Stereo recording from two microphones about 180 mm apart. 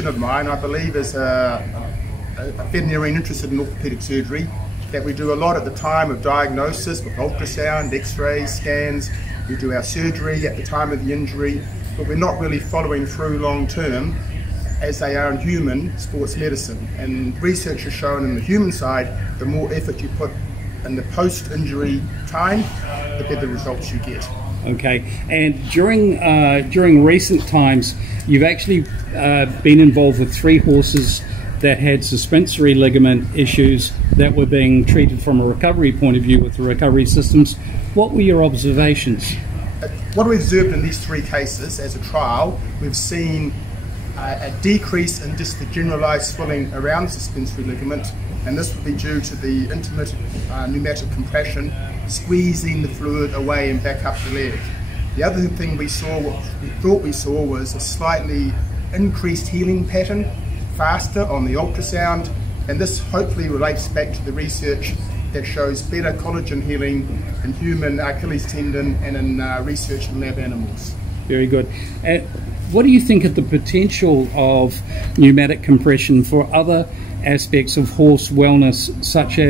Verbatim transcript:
Of mine, I believe, is a, a veterinarian interested in orthopaedic surgery, that we do a lot at the time of diagnosis with ultrasound, x-rays, scans. We do our surgery at the time of the injury, but we're not really following through long term as they are in human sports medicine. And research has shown in the human side, the more effort you put in the post-injury time, the better results you get. Okay, and during uh, during recent times, you've actually uh, been involved with three horses that had suspensory ligament issues that were being treated from a recovery point of view with the recovery systems. What were your observations? What we've observed in these three cases as a trial, we've seen uh, a decrease in just the generalized swelling around the suspensory ligament, and this would be due to the intermittent uh, pneumatic compression squeezing the fluid away and back up the leg. The other thing we saw, what we thought we saw, was a slightly increased healing pattern, faster on the ultrasound, and this hopefully relates back to the research that shows better collagen healing in human Achilles tendon and in uh, research in lab animals. Very good. Uh, what do you think of the potential of pneumatic compression for other aspects of horse wellness, such as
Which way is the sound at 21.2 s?
Centre (ahead or behind).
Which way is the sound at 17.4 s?
Centre (ahead or behind).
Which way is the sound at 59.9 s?
5° left (ahead or behind).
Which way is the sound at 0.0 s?
5° left (ahead or behind).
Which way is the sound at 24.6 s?
50° right (ahead or behind).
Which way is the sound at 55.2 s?
5° left (ahead or behind).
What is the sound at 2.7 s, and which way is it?
Speech, 5° left (ahead or behind).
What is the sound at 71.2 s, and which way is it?
Speech, 50° right (ahead or behind).